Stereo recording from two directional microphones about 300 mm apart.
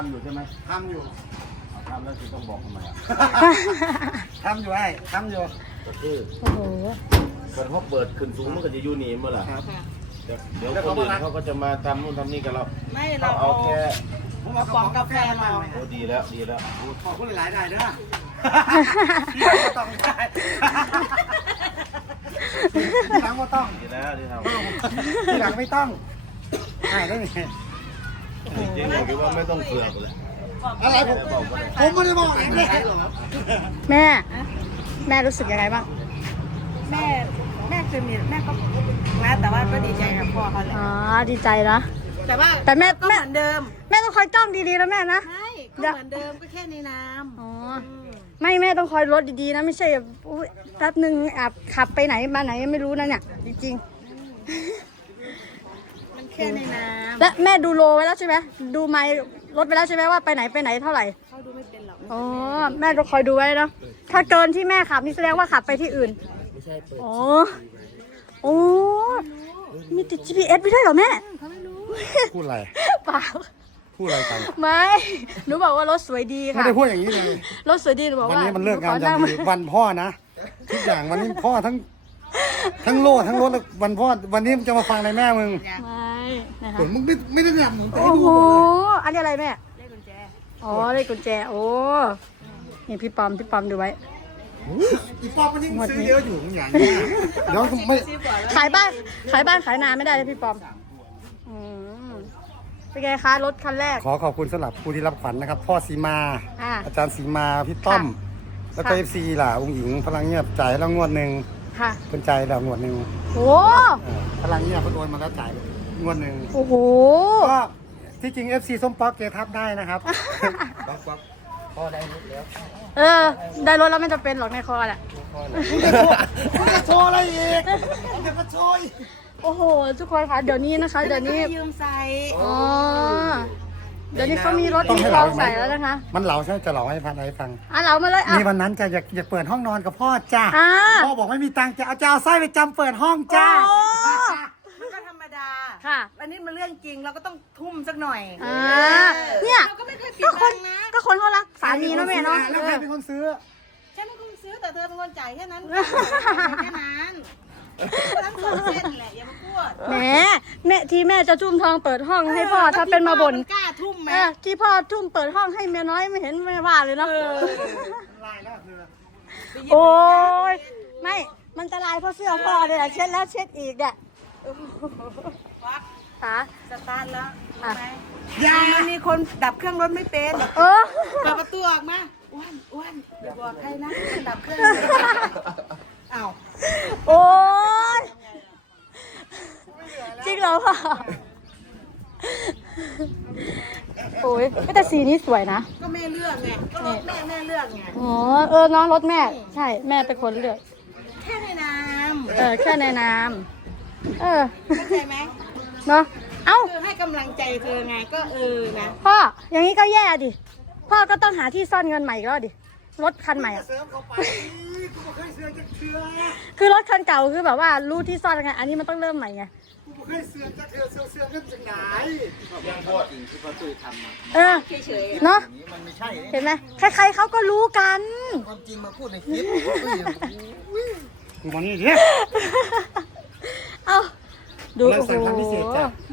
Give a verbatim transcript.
ทำอยู่ใช่ไหมทำอยู่ทำแล้วคือต้องบอกทำไมอ่ะทำอยู่ไอ้ทำอยู่ก็คือโอ้โหเปิดเขาเปิดขึ้นสูงมันก็จะอยู่นี่เมื่อไหร่เดี๋ยวคนอื่นเขาก็จะมาทำนู่นทำนี่กับเราไม่เราเอาแค่ผมเอากล่องกาแฟมาโอ้ดีแล้วดีแล้วขอบคุณหลายๆได้เด้อที่เราต้องได้ที่หลังก็ต้องดีแล้วที่ทำที่หลังไม่ต้องง่ายได้ไหมจริงๆผมคิดว่าไม่ต้องเปลือกเลยอะไรผมผมไม่ได้บอกเองเลยแม่แม่รู้สึกยังไงบ้างแม่แม่คือมีแม่ก็นะแต่ว่าก็ดีใจกับพ่อเขาเลยอ๋อดีใจนะแต่ว่าแต่แม่ก็เหมือนเดิมแม่ต้องคอยจ้องดีๆนะแม่นะใช่ก็เหมือนเดิมก็แค่ในน้ำอ๋อไม่แม่ต้องคอยรถดีๆนะไม่ใช่แบบแป๊บนึงอาบขับไปไหนมาไหนไม่รู้นะเนี่ยจริงๆมันแค่ในน้ำและแม่ดูโลไว้แล้วใช่ไหมดูไมล์รถไปแล้วใช่ไหมว่าไปไหนไปไหนเท่าไหร่เขาดูไม่เป็นหรอกอ๋อแม่ต้องคอยดูไว้เนาะถ้าเกินที่แม่ขับนี่แสดงว่าขับไปที่อื่นไม่ใช่เปิดอ๋อโอ้มีติด จี พี เอส ไปด้วยเหรอแม่เขาไม่รู้พูดอะไรเปล่าพูดอะไรกันไม่หนูบอกว่ารถสวยดีค่ะไม่ได้พูดอย่างนี้เลยรถสวยดีหนูบอกว่าวันนี้มันเลิกงานจังดีวันพ่อนะทุกอย่างวันนี้พ่อทั้งทั้งโลดทั้งรถวันพ่อวันนี้จะมาฟังในแม่มึงไม่นะคะมึงไม่ไม่ได้ทำมึงโอ้โหอันนี้อะไรแม่เลขกุญแจอ๋อเลขกุญแจโอ้นี่พี่ปอมพี่ปอมดูไว้อีปอมมันยังซื้อเยอะอยู่อย่างนี้เดี๋ยวไม่ขายบ้านขายบ้านขายนาไม่ได้เลยพี่ปอมอืมเป็นไงคะรถคันแรกขอขอบคุณสำหรับผู้ที่รับขวัญนะครับพ่อสีมาอาจารย์สีมาพี่ต้อมแล้วก็เอฟซีล่ะองค์หญิงพลังเงียบจ่ายให้เรางวดหนึ่งเป็นใจเรางวดหนึ่งโอ้พลังเงียบเขาโดนมาแล้วจ่ายงวดหนึ่งโอ้โหก็ที่จริงเอฟซีส้มป๊อกเกทับได้นะครับป๊อกป๊อกพ่อได้รถแล้วเออได้รถแล้วไม่จะเป็นหรอกในคอแหละจะโชว์อะไรอีกจะมาโชว์โอ้โหทุกคนคะเดี๋ยวนี้นะคะเดี๋ยวนี้ยืมใส่อ๋อเดี๋ยวนี้เขามีรถที่เราใส่แล้วนะคะมันเหลาใช่จะเหลาให้พันให้ฟังอ่ะเหลามาเลยมีวันนั้นจะอยากอยากเปิดห้องนอนกับพ่อจ้าพ่อบอกไม่มีตังค์จะเอาจะเอาไส้ไปจำเปิดห้องจ้ามันก็ธรรมดาค่ะอันนี้มันเรื่องจริงเราก็ต้องทุ่มสักหน่อยเนี่ยเราก็ไม่เคยปิดบังนะก็คนเขารักสามีนะแม่เนาะแล้วใครเป็นคนซื้อฉันเป็นคนซื้อแต่เธอเป็นคนจ่ายแค่นั้นแค่นั้นทั้งสองเส้นแหละอย่ามาพูดแหมแม่ที่แม่จะทุ่มทองเปิดห้องให้พ่อถ้าเป็นมาบ่นกล้าทุ่มไหมที่พ่อทุ่มเปิดห้องให้เมียน้อยไม่เห็นไม่ว่าเลยเนาะโอ้ยไม่มันจะลายเพราะเสื้อพ่อเลยแหละเช็ดแล้วเช็ดอีกเนี่ยวัดขาสตาร์ทแล้วยามันมีคนดับเครื่องรถไม่เป็นเออเปิดประตูออกมาอ้วนอ้วนอย่าบอกใครนะมันดับเครื่องอ้าวโอ้ยจริงเหรอค่ะโอ้ยแต่สีนี้สวยนะก็แม่เลือกไงก็รถแม่แม่เลือกไงอ๋อเออน้องรถแม่ใช่แม่เป็นคนเลือกแค่ในน้ำเออแค่ในน้ำเออเข้าใจไหมเนาะเอ้าคือให้กำลังใจเธอไงก็เออนะพ่ออย่างนี้ก็แย่ดิพ่อก็ต้องหาที่ซ่อนเงินใหม่ก็ดิรถคันใหม่อ่ะคือรถคันเก่าคือแบบว่ารู้ที่ซ่อนไงอันนี้มันต้องเริ่มใหม่ไงกูเคยเสือจะเสือเสือเสือเงินจากไหนยังพ่อจริงที่พ่อตื่นทำมาเออเฉยๆเนาะมันไม่ใช่เห็นไหมใครๆเขาก็รู้กันความจริงมาพูดในคลิปกูมานี่ดิเอ้าดูโอ้โห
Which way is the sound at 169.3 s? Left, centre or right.
Centre.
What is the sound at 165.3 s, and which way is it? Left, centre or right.
A woman's voice, centre.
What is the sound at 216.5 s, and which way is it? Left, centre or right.
A woman's voice, centre.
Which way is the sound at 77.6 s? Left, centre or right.
Left.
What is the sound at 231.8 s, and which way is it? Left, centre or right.
A woman's voice, centre.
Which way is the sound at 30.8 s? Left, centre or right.
Right.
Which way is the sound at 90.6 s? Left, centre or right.
Centre.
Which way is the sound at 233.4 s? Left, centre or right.
Centre.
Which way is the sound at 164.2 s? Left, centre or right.
Centre.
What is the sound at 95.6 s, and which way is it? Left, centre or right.
A man's voice, right.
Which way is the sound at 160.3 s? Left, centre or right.
Left.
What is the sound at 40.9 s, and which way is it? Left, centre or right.
A woman's voice, centre.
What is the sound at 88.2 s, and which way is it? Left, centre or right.
Speech, centre.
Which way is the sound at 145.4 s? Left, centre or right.
Centre.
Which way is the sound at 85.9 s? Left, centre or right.
Left.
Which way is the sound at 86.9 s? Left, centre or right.
Right.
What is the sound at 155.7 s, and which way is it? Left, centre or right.
A woman's voice, centre.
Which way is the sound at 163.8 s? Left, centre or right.
Left.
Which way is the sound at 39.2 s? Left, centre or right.
Centre.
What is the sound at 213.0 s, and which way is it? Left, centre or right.
A woman's voice, centre.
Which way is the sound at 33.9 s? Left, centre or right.
Centre.